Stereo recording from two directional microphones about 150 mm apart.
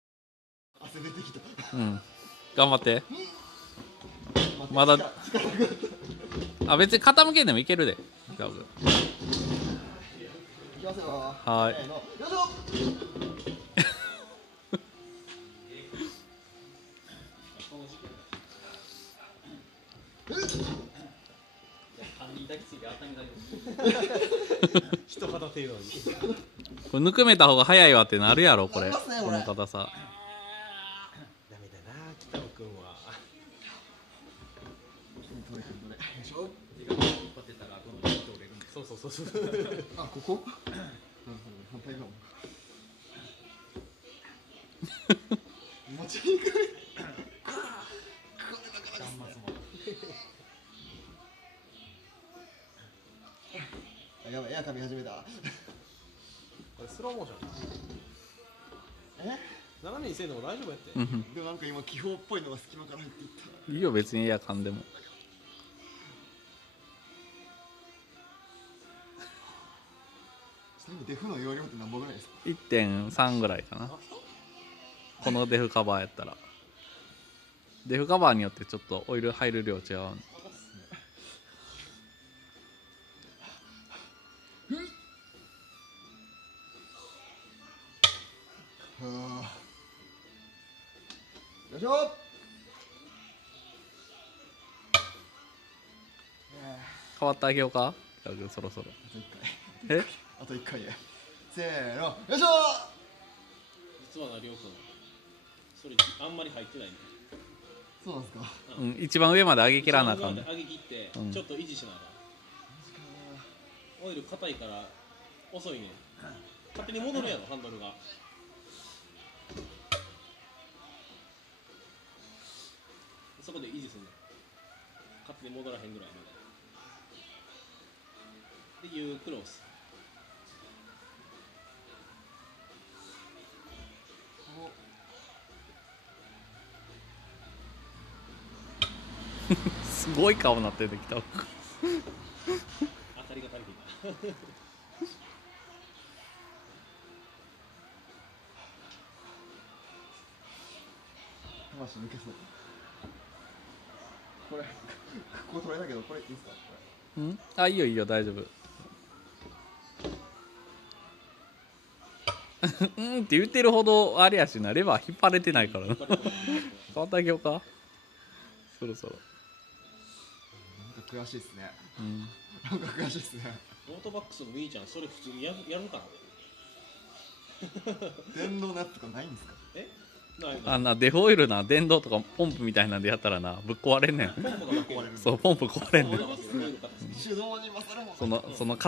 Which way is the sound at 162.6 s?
20° left (ahead or behind).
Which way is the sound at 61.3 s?
50° right (ahead or behind).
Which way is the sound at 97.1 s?
20° left (ahead or behind).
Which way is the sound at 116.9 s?
50° left (ahead or behind).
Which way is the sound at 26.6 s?
30° left (ahead or behind).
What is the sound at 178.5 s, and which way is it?
A man's voice, 30° right (ahead or behind).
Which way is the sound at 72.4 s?
20° left (ahead or behind).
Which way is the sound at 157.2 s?
20° left (ahead or behind).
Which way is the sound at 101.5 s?
25° right (ahead or behind).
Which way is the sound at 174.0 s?
50° left (ahead or behind).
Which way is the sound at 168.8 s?
15° left (ahead or behind).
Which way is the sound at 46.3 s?
30° right (ahead or behind).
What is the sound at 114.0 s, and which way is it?
Speech, 45° left (ahead or behind).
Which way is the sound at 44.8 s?
25° left (ahead or behind).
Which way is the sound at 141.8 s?
20° left (ahead or behind).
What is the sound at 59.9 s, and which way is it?
Speech, 30° left (ahead or behind).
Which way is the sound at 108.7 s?
20° left (ahead or behind).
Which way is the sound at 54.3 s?
25° right (ahead or behind).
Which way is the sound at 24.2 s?
30° left (ahead or behind).